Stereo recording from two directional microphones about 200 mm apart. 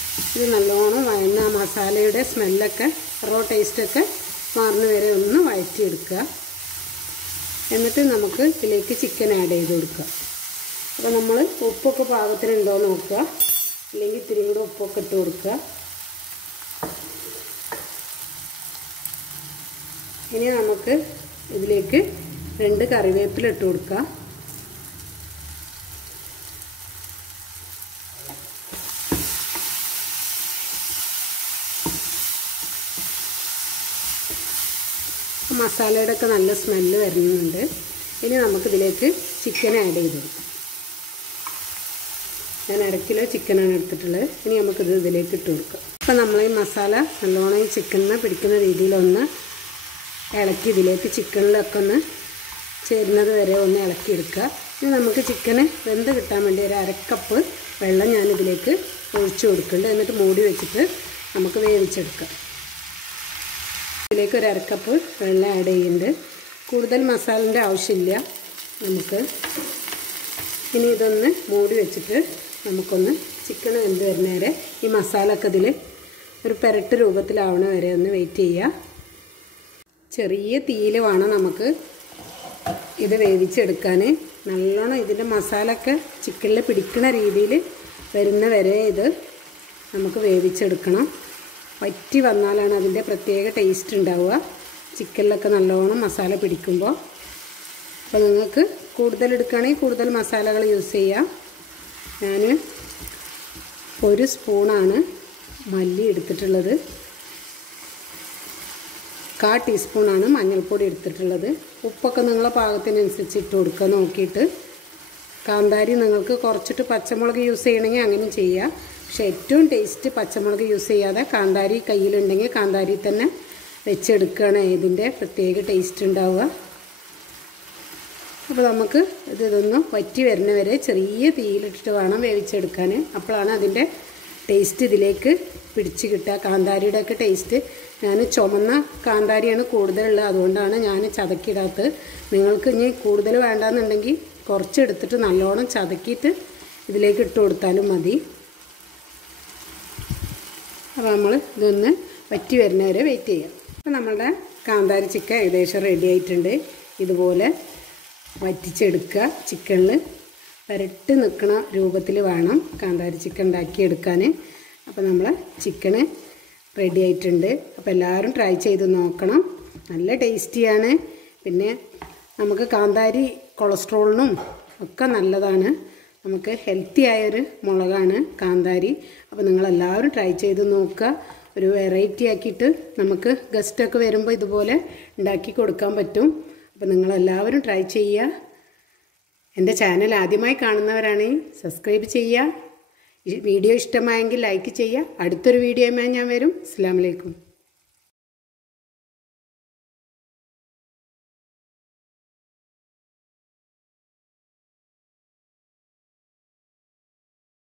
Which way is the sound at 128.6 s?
50° left (ahead or behind).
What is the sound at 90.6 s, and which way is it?
Speech, 45° left (ahead or behind).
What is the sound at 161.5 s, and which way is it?
Speech, 50° left (ahead or behind).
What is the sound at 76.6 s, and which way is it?
Speech, 60° left (ahead or behind).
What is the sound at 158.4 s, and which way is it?
Speech, 50° left (ahead or behind).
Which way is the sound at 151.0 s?
50° left (ahead or behind).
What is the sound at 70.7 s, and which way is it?
Speech, 55° left (ahead or behind).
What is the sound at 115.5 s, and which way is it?
Speech, 50° left (ahead or behind).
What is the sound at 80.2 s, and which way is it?
Speech, 45° left (ahead or behind).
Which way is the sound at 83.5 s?
55° left (ahead or behind).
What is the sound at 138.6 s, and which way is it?
Speech, 45° left (ahead or behind).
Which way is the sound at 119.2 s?
45° left (ahead or behind).